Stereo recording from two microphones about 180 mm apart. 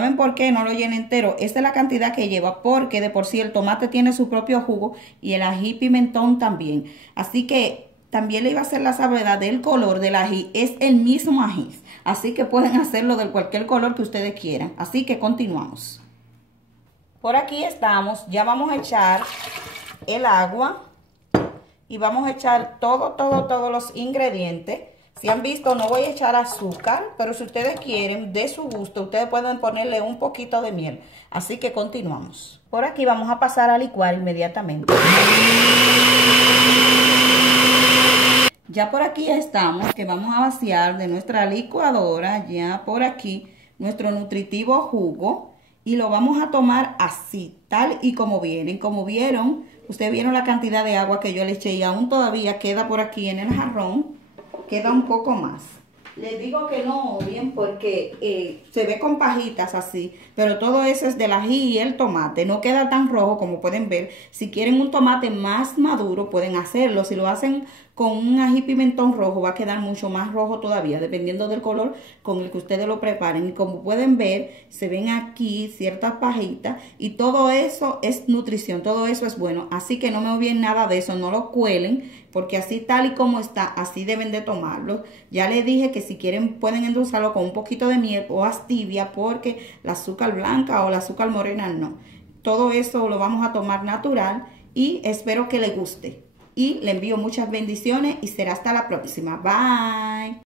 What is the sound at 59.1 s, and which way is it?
Speech, 50° right (ahead or behind).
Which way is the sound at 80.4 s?
45° right (ahead or behind).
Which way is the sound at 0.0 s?
50° right (ahead or behind).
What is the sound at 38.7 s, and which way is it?
A woman's voice, 55° right (ahead or behind).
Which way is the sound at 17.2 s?
25° left (ahead or behind).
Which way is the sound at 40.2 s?
55° right (ahead or behind).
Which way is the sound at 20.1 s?
25° left (ahead or behind).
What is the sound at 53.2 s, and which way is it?
Speech, 50° right (ahead or behind).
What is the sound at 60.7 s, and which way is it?
A woman's voice, 50° right (ahead or behind).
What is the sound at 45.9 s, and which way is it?
A woman's voice, 55° right (ahead or behind).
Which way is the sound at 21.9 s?
30° left (ahead or behind).